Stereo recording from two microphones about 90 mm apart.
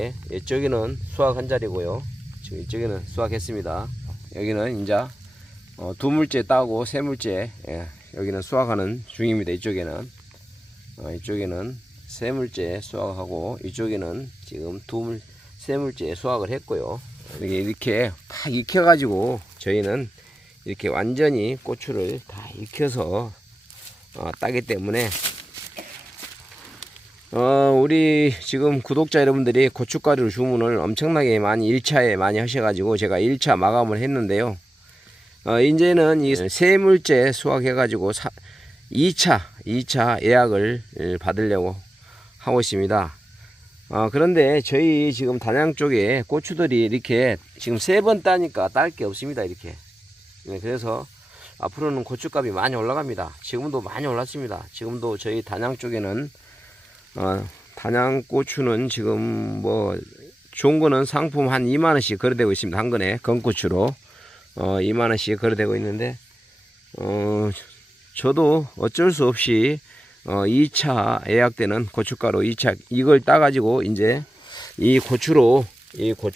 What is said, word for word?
이쪽에는 수확한 자리고요. 이쪽에는 수확했습니다. 여기는 이제 어, 두 물째 따고 세 물째 예, 여기는 수확하는 중입니다. 이쪽에는 어, 이쪽에는 세 물째 수확하고 이쪽에는 지금 두 물, 세 물째 수확을 했고요. 이렇게 이렇게 팍 익혀 가지고 저희는 이렇게 완전히 고추를 다 익혀서 어, 따기 때문에 어, 우리 지금 구독자 여러분들이 고춧가루 주문을 엄청나게 많이 일 차에 많이 하셔가지고 제가 일 차 마감을 했는데요. 어, 이제는 이 세 물째 수확해가지고 이 차, 이 차 예약을 받으려고 하고 있습니다. 어, 그런데 저희 지금 단양 쪽에 고추들이 이렇게 지금 세 번 따니까 딸 게 없습니다. 이렇게. 네, 그래서 앞으로는 고춧값이 많이 올라갑니다. 지금도 많이 올랐습니다. 지금도 저희 단양 쪽에는 어, 단양 고추는 지금 뭐 좋은 거는 상품 한 이만 원씩 거래되고 있습니다. 한 건에 건고추로 어, 이만 원씩 거래되고 있는데 어, 저도 어쩔 수 없이 어, 이 차 예약되는 고춧가루 이 차 이걸 따 가지고 이제 이 고추로 이 고추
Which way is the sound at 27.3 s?
5° left (ahead or behind).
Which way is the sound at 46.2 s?
30° right (ahead or behind).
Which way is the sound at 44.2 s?
20° left (ahead or behind).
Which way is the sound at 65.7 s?
30° left (ahead or behind).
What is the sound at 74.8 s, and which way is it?
Speech, 15° left (ahead or behind).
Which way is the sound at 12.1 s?
5° left (ahead or behind).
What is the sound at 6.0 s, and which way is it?
Speech, 15° left (ahead or behind).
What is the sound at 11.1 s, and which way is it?
Speech, 15° left (ahead or behind).